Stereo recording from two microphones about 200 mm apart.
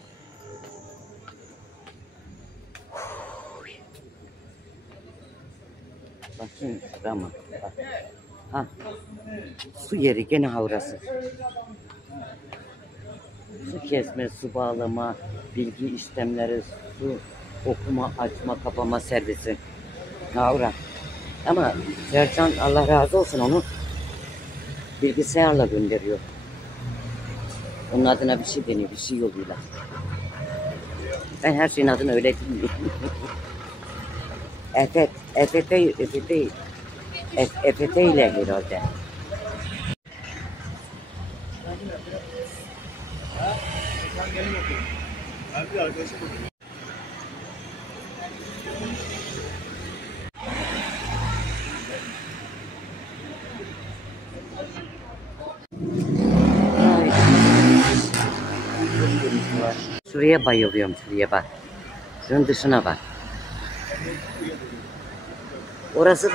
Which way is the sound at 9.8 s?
15° right (ahead or behind).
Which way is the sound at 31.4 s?
10° left (ahead or behind).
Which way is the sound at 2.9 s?
10° left (ahead or behind).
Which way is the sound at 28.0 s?
20° left (ahead or behind).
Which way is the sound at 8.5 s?
10° right (ahead or behind).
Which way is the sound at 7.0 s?
10° right (ahead or behind).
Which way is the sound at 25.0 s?
15° left (ahead or behind).